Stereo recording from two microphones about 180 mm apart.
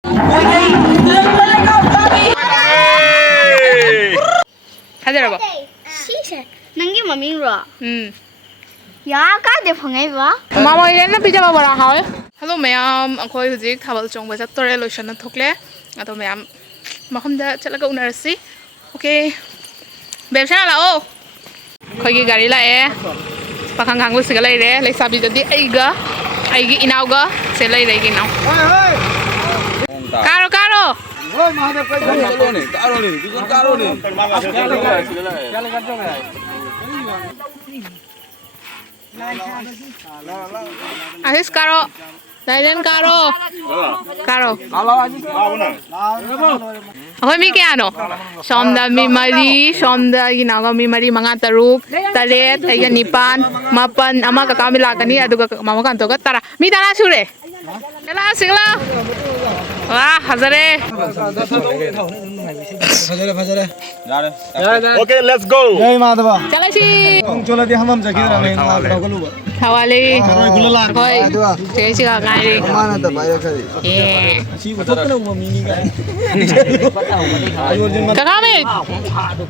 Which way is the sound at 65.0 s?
30° right (ahead or behind).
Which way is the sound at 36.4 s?
30° right (ahead or behind).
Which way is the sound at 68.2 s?
70° left (ahead or behind).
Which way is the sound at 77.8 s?
45° left (ahead or behind).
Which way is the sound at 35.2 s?
10° right (ahead or behind).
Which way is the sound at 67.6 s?
50° right (ahead or behind).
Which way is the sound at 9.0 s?
10° right (ahead or behind).